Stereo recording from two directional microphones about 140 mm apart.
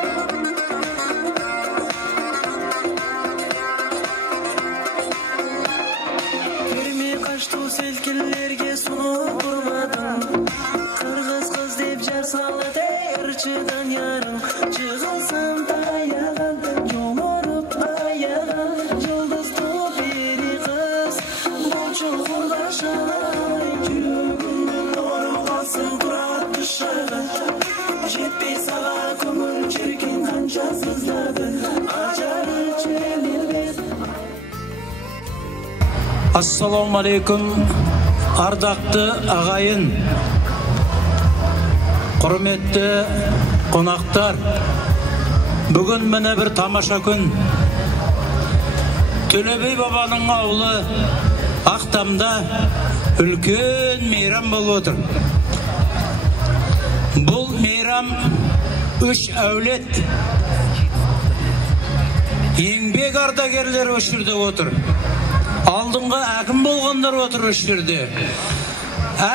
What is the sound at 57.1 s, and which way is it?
Music, 15° right (ahead or behind).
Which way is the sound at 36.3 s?
15° right (ahead or behind).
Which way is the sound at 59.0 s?
15° right (ahead or behind).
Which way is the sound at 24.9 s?
25° left (ahead or behind).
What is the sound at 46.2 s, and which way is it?
A man's voice, 20° right (ahead or behind).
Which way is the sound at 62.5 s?
15° right (ahead or behind).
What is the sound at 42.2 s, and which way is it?
A man's voice, 20° right (ahead or behind).